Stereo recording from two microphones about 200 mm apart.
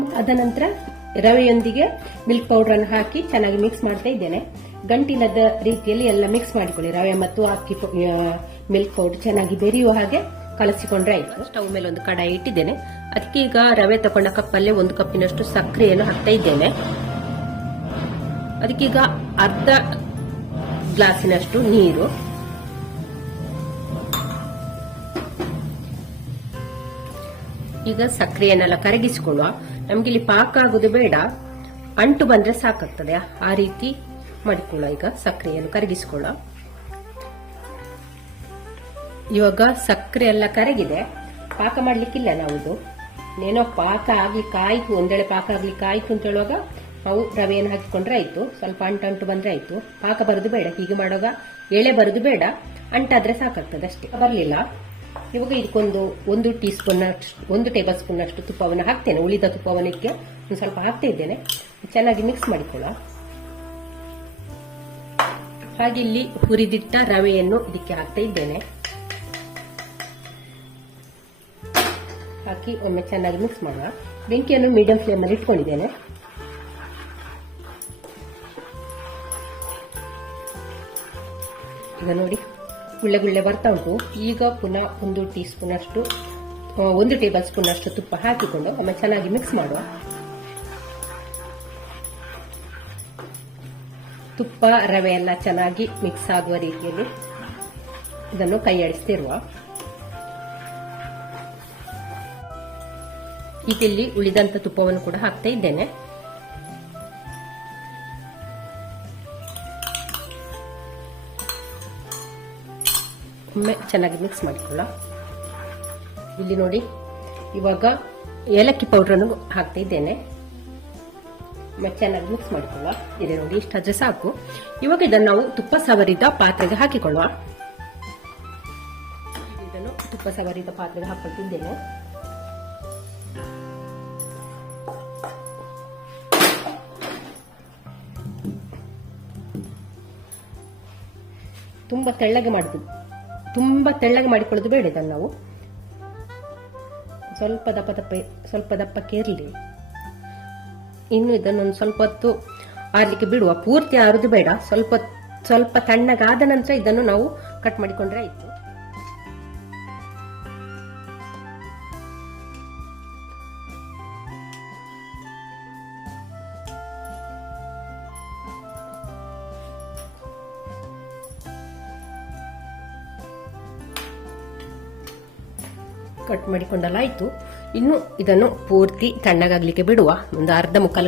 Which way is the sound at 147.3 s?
45° right (ahead or behind).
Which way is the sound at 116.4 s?
55° right (ahead or behind).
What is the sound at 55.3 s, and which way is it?
Speech, 40° right (ahead or behind).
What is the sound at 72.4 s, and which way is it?
Speech, 45° right (ahead or behind).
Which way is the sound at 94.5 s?
50° right (ahead or behind).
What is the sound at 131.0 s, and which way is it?
Speech, centre (ahead or behind).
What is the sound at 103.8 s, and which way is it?
A woman's voice, 55° right (ahead or behind).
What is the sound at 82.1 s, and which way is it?
Speech, 55° right (ahead or behind).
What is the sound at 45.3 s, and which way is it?
A woman's voice, 40° right (ahead or behind).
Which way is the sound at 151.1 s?
50° right (ahead or behind).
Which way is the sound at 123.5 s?
50° right (ahead or behind).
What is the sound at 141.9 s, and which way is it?
Speech, 40° right (ahead or behind).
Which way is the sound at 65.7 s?
55° right (ahead or behind).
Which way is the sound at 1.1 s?
45° right (ahead or behind).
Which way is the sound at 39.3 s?
55° right (ahead or behind).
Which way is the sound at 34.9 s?
60° right (ahead or behind).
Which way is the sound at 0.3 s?
Centre (ahead or behind).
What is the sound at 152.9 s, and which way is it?
Speech, 55° right (ahead or behind).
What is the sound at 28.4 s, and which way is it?
A woman's voice, 60° right (ahead or behind).